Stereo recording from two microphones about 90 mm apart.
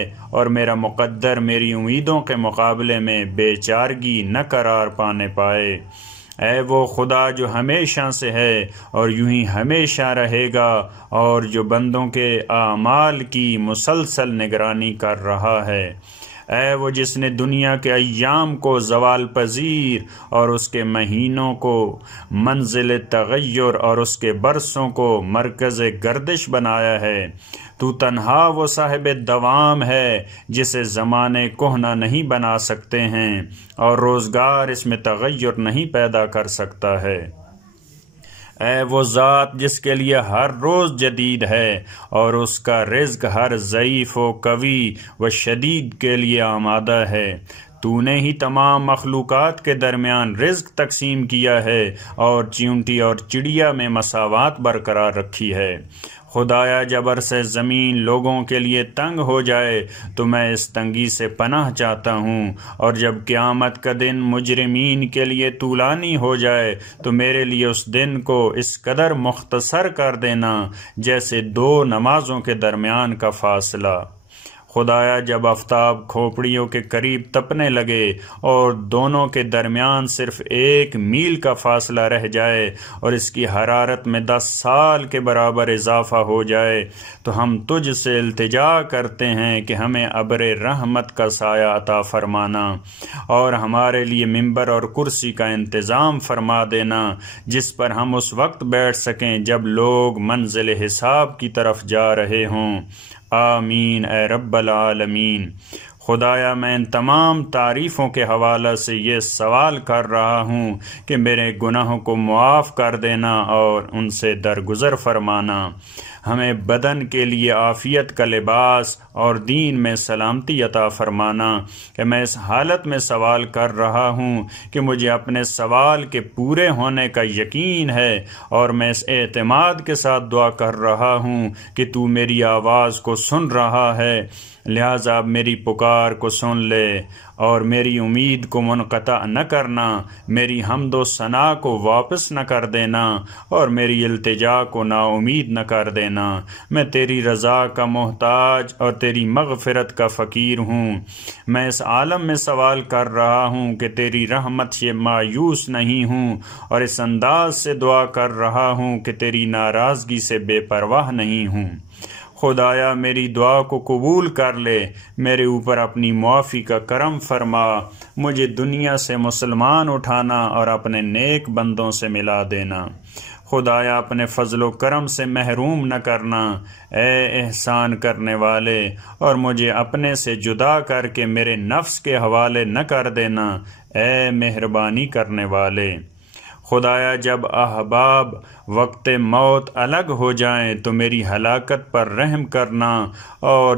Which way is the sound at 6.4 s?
25° right (ahead or behind).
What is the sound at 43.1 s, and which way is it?
Speech, 25° right (ahead or behind).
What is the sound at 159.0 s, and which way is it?
Speech, 25° right (ahead or behind).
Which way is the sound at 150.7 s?
15° right (ahead or behind).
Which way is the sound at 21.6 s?
30° right (ahead or behind).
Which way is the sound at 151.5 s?
25° right (ahead or behind).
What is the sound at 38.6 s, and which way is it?
Speech, 30° right (ahead or behind).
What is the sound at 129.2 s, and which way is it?
Speech, 25° right (ahead or behind).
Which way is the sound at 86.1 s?
25° right (ahead or behind).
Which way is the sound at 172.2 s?
35° right (ahead or behind).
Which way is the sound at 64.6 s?
25° right (ahead or behind).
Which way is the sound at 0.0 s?
30° right (ahead or behind).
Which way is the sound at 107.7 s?
25° right (ahead or behind).